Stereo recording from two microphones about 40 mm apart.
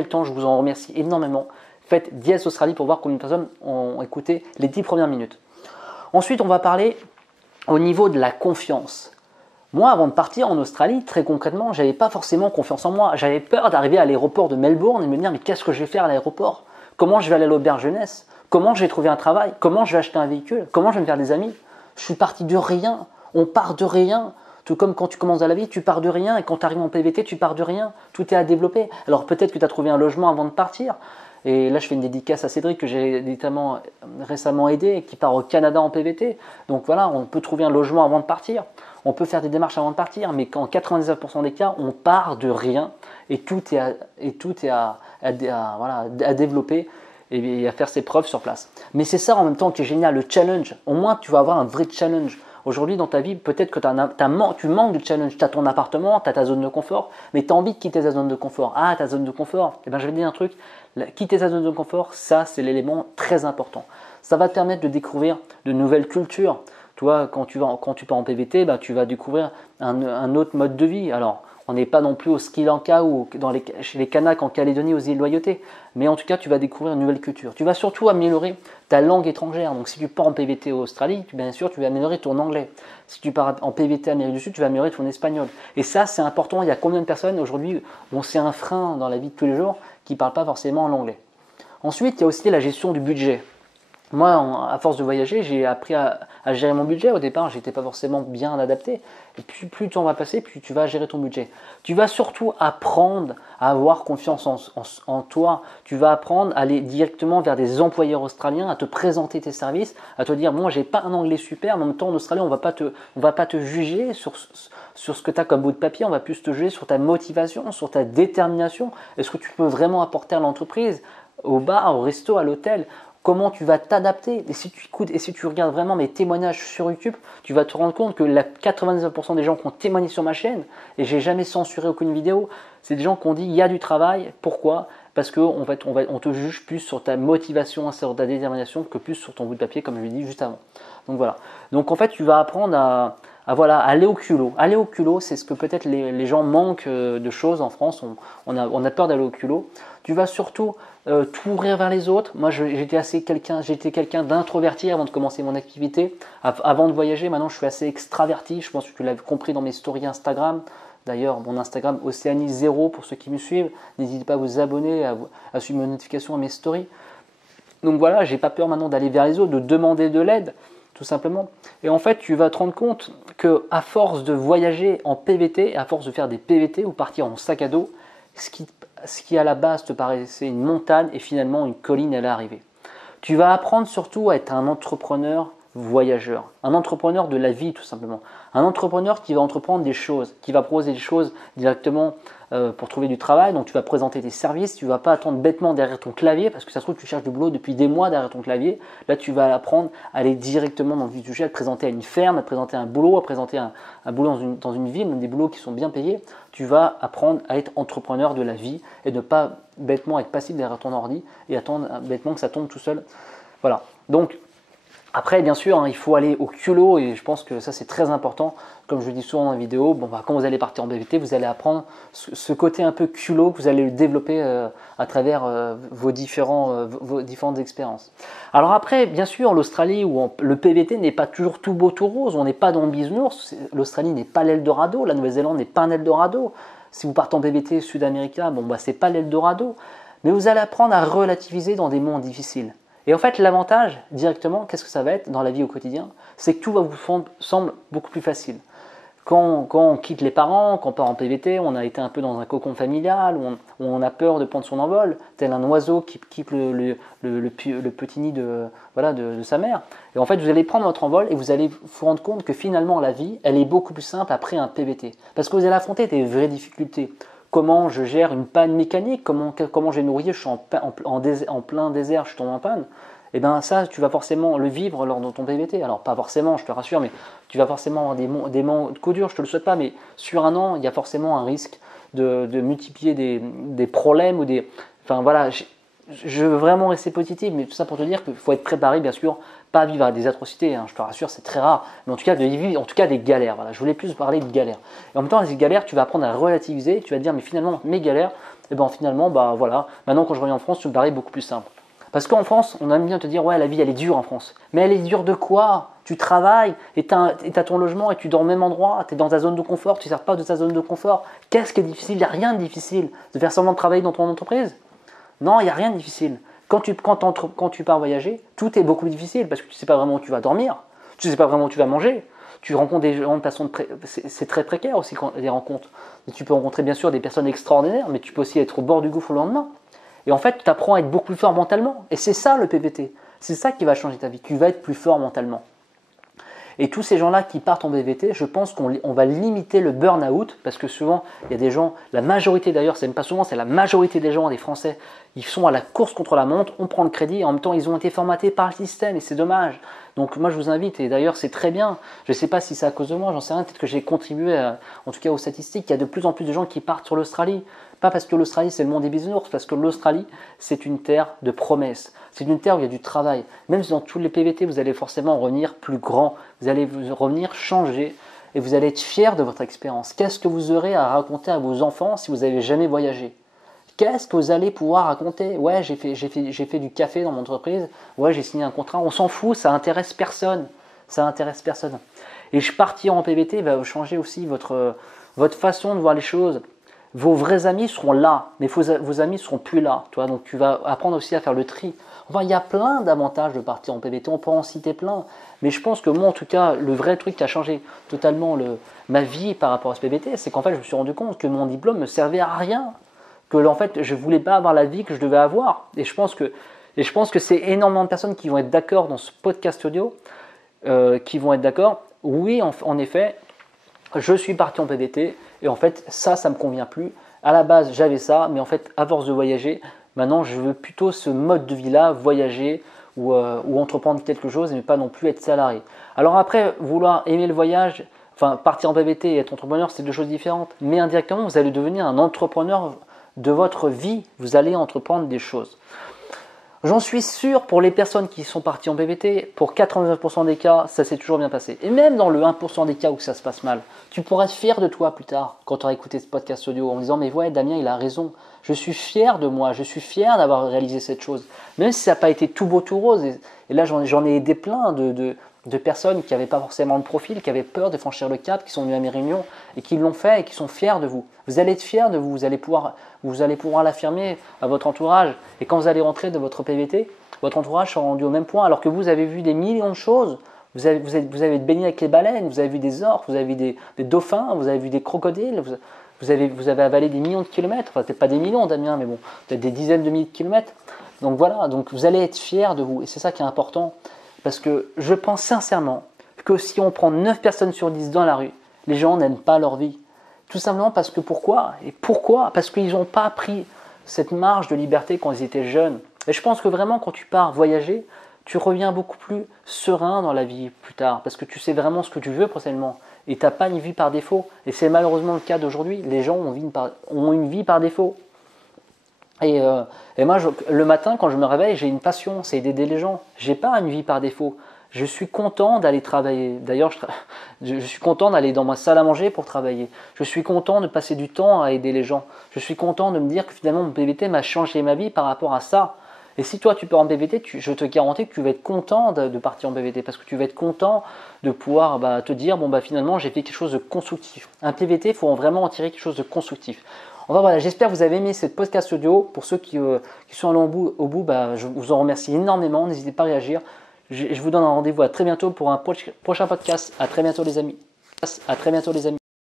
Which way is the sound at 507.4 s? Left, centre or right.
Left.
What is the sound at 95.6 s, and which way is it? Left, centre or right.
Speech, centre.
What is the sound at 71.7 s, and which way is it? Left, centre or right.
Speech, centre.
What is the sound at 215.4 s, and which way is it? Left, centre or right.
Speech, centre.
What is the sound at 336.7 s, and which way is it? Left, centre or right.
Speech, centre.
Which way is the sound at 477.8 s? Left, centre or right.
Centre.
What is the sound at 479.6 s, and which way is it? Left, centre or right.
Speech, centre.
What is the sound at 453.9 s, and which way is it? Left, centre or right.
Speech, centre.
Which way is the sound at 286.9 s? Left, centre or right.
Left.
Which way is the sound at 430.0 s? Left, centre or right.
Centre.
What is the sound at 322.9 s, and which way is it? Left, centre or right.
Speech, centre.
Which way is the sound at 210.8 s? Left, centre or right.
Centre.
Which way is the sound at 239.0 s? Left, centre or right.
Centre.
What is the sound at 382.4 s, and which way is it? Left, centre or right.
Speech, centre.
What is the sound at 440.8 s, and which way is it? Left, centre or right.
Speech, left.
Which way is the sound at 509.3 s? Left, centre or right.
Centre.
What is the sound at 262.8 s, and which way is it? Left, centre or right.
Speech, centre.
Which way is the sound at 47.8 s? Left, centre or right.
Centre.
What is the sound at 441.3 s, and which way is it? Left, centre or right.
Speech, centre.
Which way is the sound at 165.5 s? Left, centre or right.
Centre.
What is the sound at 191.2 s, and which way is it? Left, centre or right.
Speech, centre.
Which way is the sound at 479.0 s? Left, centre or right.
Centre.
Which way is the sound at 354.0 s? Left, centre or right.
Centre.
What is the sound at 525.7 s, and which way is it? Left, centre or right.
Speech, centre.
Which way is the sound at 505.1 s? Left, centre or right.
Centre.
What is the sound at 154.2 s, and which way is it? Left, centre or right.
Speech, centre.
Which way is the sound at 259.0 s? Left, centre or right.
Left.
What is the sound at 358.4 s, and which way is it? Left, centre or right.
Speech, centre.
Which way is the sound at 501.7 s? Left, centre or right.
Centre.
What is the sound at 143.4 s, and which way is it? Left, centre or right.
Speech, centre.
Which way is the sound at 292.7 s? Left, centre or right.
Centre.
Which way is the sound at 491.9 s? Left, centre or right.
Left.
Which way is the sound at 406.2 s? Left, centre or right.
Centre.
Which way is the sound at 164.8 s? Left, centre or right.
Left.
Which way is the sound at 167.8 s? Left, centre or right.
Centre.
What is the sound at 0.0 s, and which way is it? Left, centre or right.
A woman's voice, centre.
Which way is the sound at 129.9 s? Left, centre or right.
Centre.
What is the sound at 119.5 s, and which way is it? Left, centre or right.
Speech, centre.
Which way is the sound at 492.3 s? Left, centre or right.
Centre.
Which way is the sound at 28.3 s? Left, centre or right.
Left.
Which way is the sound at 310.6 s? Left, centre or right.
Centre.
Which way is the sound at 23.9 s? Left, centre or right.
Centre.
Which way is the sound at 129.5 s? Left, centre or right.
Centre.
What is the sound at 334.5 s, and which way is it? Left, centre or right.
Speech, centre.